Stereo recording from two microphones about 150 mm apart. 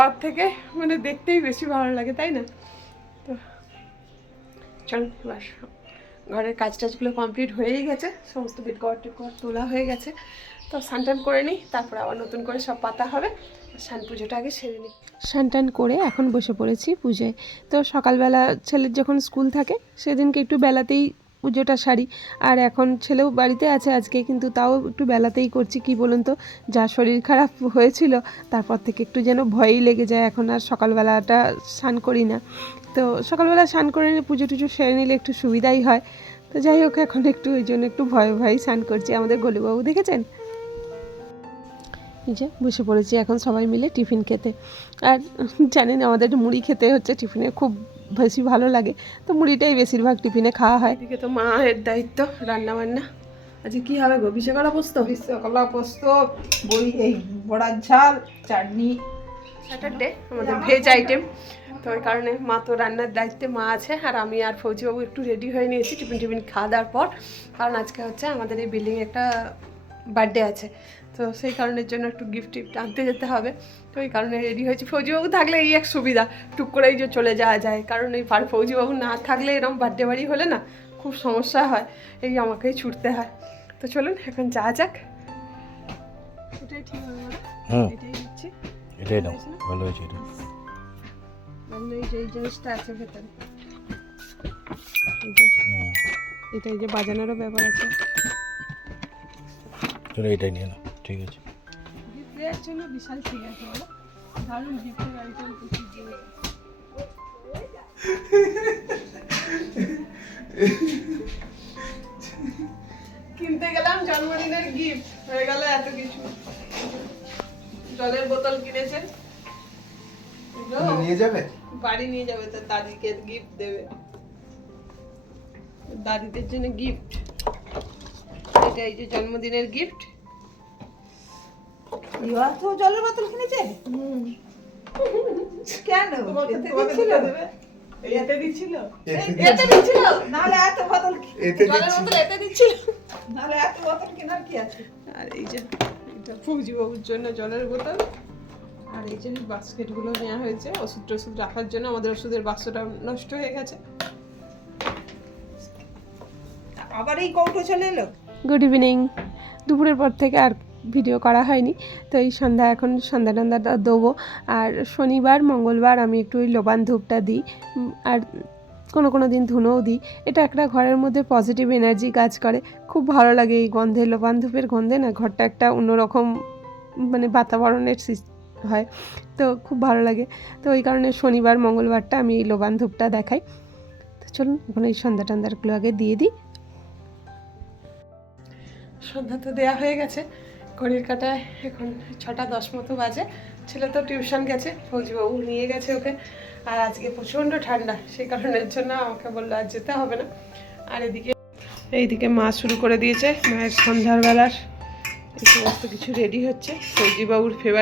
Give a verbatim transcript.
তার থেকে মানে দেখতেই বেশি ভালো লাগে, তাই না? তো চল এবার ঘরের কাজ টাজগুলো কমপ্লিট হয়েই গেছে, সমস্ত বেড কভার টেড কভার তোলা হয়ে গেছে। তো স্নান করে নিই, তারপর আবার নতুন করে সব পাতা হবে। স্নান পুজোটা আগে সেরে নিই। স্নান টান করে এখন বসে পড়েছি পুজোয়। তো সকালবেলা ছেলের যখন স্কুল থাকে সেদিনকে একটু বেলাতেই পুজোটা সারি, আর এখন ছেলেও বাড়িতে আছে আজকে, কিন্তু তাও একটু বেলাতেই করছি। কি বলুন তো, যা শরীর খারাপ হয়েছিল তারপর থেকে একটু যেন ভয়ই লেগে যায়, এখন আর সকালবেলাটা স্নান করি না। তো সকালবেলা স্নান করে নিলে পুজো টুজো সেরে নিলে একটু সুবিধাই হয়। তো যাই হোক, এখন একটু ওই জন্য একটু ভয়ে ভয়েই স্নান করছি। আমাদের গোলুবাবু দেখেছেন, এই যে বসে পড়েছি এখন সবাই মিলে টিফিন খেতে। আর জানেন আমাদের মুড়ি খেতে হচ্ছে টিফিনে খুব বেশি ভালো লাগে, তো মুড়িটাই বেশিরভাগ টিফিনে খাওয়া হয়। এদিকে তো মায়ের দায়িত্ব রান্না বান্না। আচ্ছা কি হবে গো? বিশ্বকলা পোস্ত, বিশ্বকলা পোস্ত, বই এই বড়ার ঝাল, চাটনি। স্যাটারডে আমাদের ভেজ আইটেম, তো ওই কারণে মা তো রান্নার দায়িত্বে মা আছে, আর আমি আর ফৌজিবাবু একটু রেডি হয়ে নিয়েছি টিফিন টিফিন খাওয়া দাওয়ার পর। কারণ আজকে হচ্ছে আমাদের এই বিল্ডিংয়ে একটা বার্থডে আছে, তো সেই কারণের জন্য একটু গিফট টিফট আনতে যেতে হবে। তো ওই কারণে রেডি হয়েছি। ফৌজিবাবু থাকলে এই এক সুবিধা, টুক করেই যে চলে যাওয়া যায়। কারণ এই ফৌজিবাবু না থাকলে এরকম বার্থডে বাড়ি হলে না খুব সমস্যা হয়, এই আমাকেই ছুটতে হয়। তো চলুন এখন যা যাক। এটাই ঠিক হবে, হ্যাঁ এটাই দিচ্ছি, এটাই দাও, ভালো হয়েছে এটা। মানে এই যে জিনিসটা আছে ভেতরে, এটাই যে বাজানোরও ব্যাপার আছে। চলো এটাই নিয়ে নাও, ঠিক আছে। গিফট দেওয়ার জন্য বিশাল ঠিক আছে, বলো দারুণ গিফটের আইটেম কিছু দিয়ে। কিনতে গেলাম জন্মদিনের গিফট, হয়ে গেল এত কিছু। জলের বোতল কিনেছে, নিয়ে যাবে বাড়ি নিয়ে যাবে, তো দাদিকে গিফট দেবে, দাদিদের জন্য গিফট। এটা এই যে জন্মদিনের গিফট। ইয়া তো জলের বোতল কিনেছে, হুম কেন তোমাকে দিছিল? এতে দিছিল, এতে দিছিল, নালে এত বোতল জলের বোতল এতে দিছিল, নালে এত বোতল কেনার কি আছে? আর এই যে এটা ফৌজিবাবুর জন্য জলের বোতল, আর এই যে বাস্কেটগুলো নেওয়া হয়েছে ওষুধ টষুধ রাখার জন্য। আমাদের ওষুধের বাক্সটা নষ্ট হয়ে গেছে। আবার এই কৌটো চলে এলো। Good evening. দুপুরের পর থেকে আর ভিডিও করা হয়নি, তো এই সন্ধ্যা এখন সন্ধ্যা টন্ধ্যাটা দেবো। আর শনিবার মঙ্গলবার আমি একটু ওই লোবান ধূপটা দিই, আর কোনো কোনো দিন ধুনোও দিই। এটা একটা ঘরের মধ্যে পজিটিভ এনার্জি কাজ করে, খুব ভালো লাগে এই গন্ধে। লোবান ধূপের গন্ধে না ঘরটা একটা অন্যরকম মানে বাতাবরণের হয়, তো খুব ভালো লাগে। তো ওই কারণে শনিবার মঙ্গলবারটা আমি এই লোবান ধূপটা দেখাই। তো চলুন এখন এই সন্ধ্যা টন্ধ্যাগুলো আগে দিয়ে দিই। সন্ধ্যা তো দেওয়া হয়ে গেছে, ঘড়ির কাঁটায় এখন ছটা দশ মতো বাজে। ছেলে তো টিউশন গেছে, ফৌজিবাবু নিয়ে গেছে ওকে। আর আজকে প্রচণ্ড ঠান্ডা, সেই কারণের জন্য আমাকে বললো আর যেতে হবে না। আর এদিকে এইদিকে মা শুরু করে দিয়েছে মায়ের সন্ধ্যার বেলার এই সমস্ত কিছু রেডি হচ্ছে। ফৌজিবাবুর ফেভারিট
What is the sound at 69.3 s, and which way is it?
A woman's voice, 5° left (ahead or behind).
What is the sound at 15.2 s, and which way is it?
Speech, 25° right (ahead or behind).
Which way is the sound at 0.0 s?
10° left (ahead or behind).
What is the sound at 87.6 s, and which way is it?
Speech, 15° left (ahead or behind).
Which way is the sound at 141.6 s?
35° left (ahead or behind).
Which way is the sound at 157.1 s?
55° right (ahead or behind).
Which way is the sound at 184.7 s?
25° right (ahead or behind).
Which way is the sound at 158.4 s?
25° right (ahead or behind).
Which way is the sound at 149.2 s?
35° left (ahead or behind).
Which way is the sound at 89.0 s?
15° left (ahead or behind).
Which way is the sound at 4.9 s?
5° left (ahead or behind).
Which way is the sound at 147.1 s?
35° left (ahead or behind).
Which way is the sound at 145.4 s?
70° left (ahead or behind).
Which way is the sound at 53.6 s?
15° right (ahead or behind).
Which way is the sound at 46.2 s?
25° right (ahead or behind).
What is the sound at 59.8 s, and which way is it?
A woman's voice, centre (ahead or behind).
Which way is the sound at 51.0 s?
Centre (ahead or behind).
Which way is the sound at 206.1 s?
5° right (ahead or behind).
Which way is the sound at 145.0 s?
70° left (ahead or behind).